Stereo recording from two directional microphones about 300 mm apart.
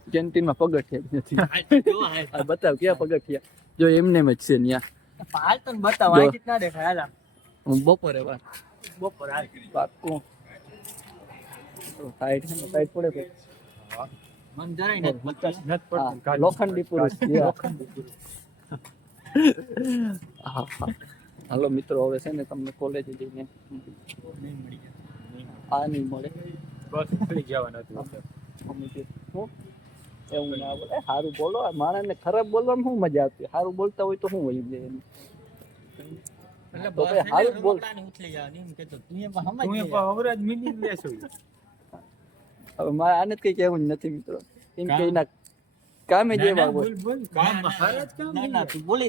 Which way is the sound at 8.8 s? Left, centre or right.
Centre.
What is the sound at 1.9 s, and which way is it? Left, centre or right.
A man's voice, centre.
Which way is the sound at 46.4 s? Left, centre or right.
Right.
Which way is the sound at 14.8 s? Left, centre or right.
Centre.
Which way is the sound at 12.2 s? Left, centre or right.
Centre.